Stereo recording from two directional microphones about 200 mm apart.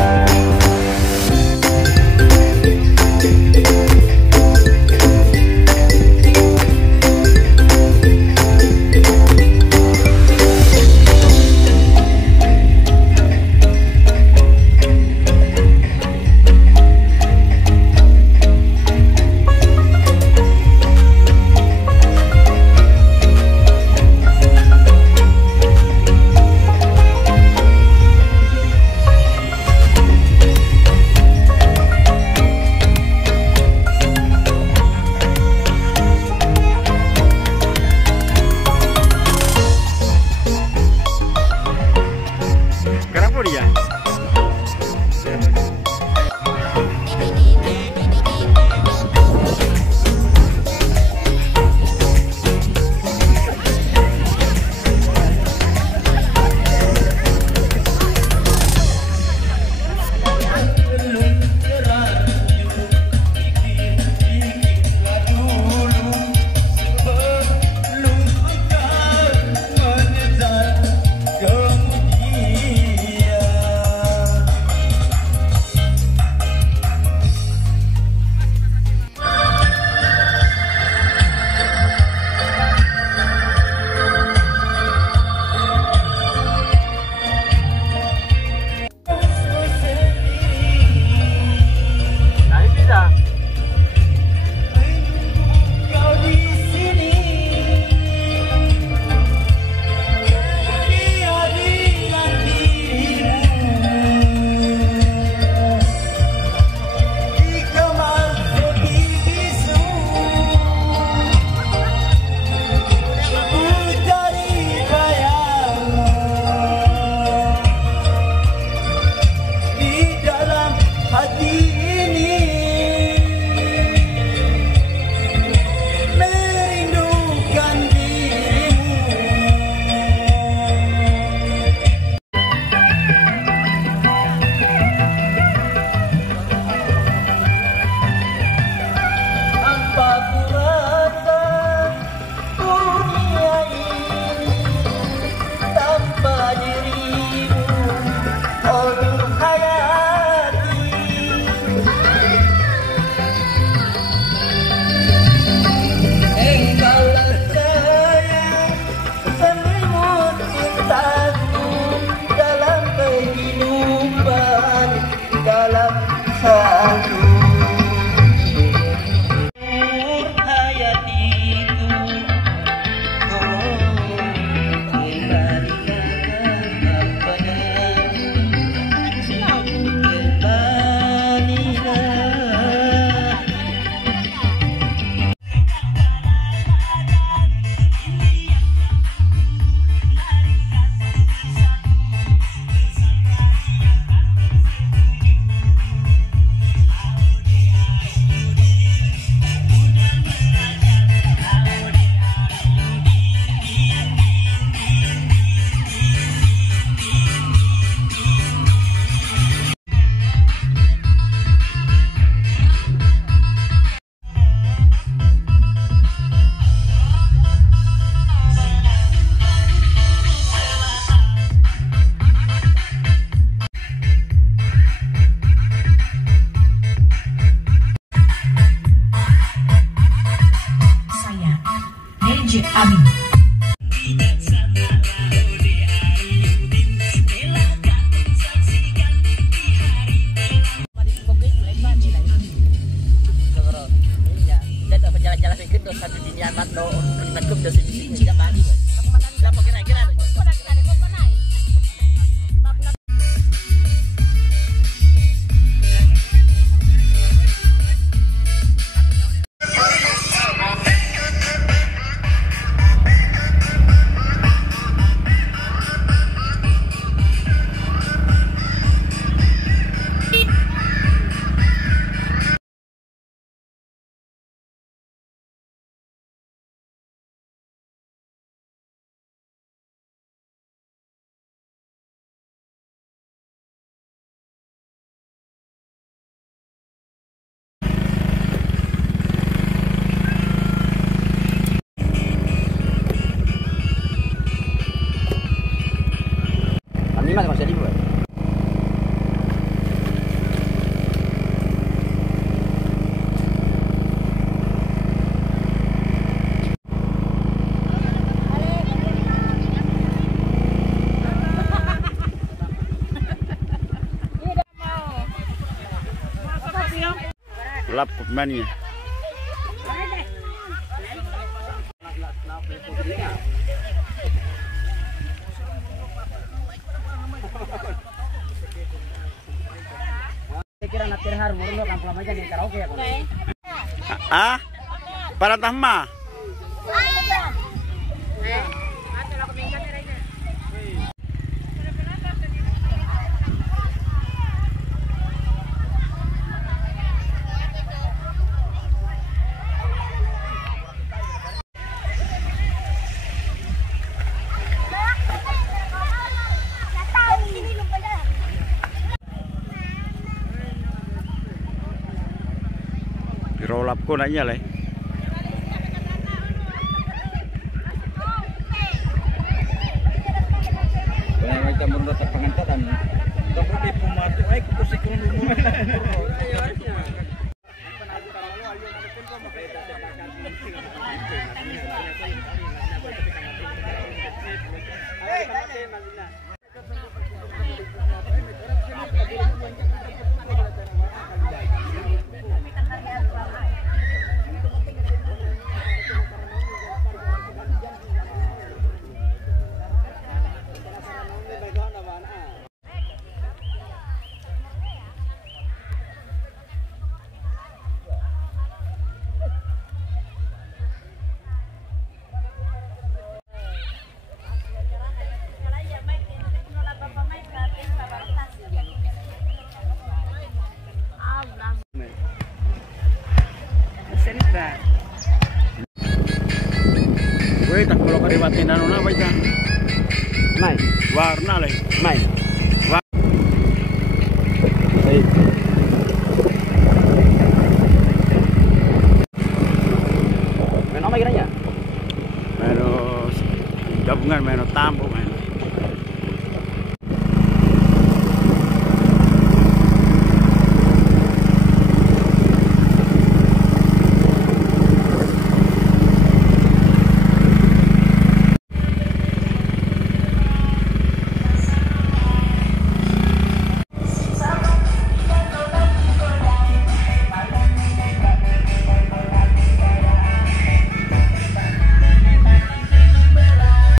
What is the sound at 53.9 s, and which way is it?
Music, centre (ahead or behind).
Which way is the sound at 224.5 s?
45° right (ahead or behind).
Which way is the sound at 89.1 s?
30° left (ahead or behind).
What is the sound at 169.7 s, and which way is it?
Music, 35° right (ahead or behind).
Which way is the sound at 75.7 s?
Centre (ahead or behind).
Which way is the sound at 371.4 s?
35° left (ahead or behind).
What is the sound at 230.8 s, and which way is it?
Music, 20° right (ahead or behind).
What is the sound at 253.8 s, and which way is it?
Music, 20° left (ahead or behind).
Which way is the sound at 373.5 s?
35° left (ahead or behind).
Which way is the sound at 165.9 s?
20° right (ahead or behind).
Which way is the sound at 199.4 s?
30° left (ahead or behind).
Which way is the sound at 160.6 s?
10° left (ahead or behind).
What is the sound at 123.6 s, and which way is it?
Music, 55° right (ahead or behind).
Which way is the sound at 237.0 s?
50° left (ahead or behind).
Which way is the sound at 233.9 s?
50° left (ahead or behind).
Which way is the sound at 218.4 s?
25° right (ahead or behind).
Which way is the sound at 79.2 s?
35° left (ahead or behind).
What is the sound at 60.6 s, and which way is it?
Music, 45° left (ahead or behind).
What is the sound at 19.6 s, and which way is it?
Music, centre (ahead or behind).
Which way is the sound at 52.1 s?
Centre (ahead or behind).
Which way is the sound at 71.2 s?
45° left (ahead or behind).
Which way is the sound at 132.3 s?
40° left (ahead or behind).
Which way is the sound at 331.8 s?
55° right (ahead or behind).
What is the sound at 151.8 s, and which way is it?
Music, 45° left (ahead or behind).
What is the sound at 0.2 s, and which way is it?
Music, centre (ahead or behind).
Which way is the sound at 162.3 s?
15° right (ahead or behind).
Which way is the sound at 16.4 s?
Centre (ahead or behind).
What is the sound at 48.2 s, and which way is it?
Music, centre (ahead or behind).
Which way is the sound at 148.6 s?
20° left (ahead or behind).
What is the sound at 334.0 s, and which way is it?
A man's voice, centre (ahead or behind).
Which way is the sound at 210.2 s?
25° left (ahead or behind).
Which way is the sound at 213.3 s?
25° left (ahead or behind).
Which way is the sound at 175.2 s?
40° left (ahead or behind).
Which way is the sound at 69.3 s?
55° left (ahead or behind).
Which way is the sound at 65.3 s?
35° left (ahead or behind).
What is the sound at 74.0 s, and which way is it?
Music, 15° left (ahead or behind).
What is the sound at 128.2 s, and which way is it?
Music, 60° right (ahead or behind).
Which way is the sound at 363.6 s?
Centre (ahead or behind).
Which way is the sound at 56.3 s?
Centre (ahead or behind).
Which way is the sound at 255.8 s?
25° left (ahead or behind).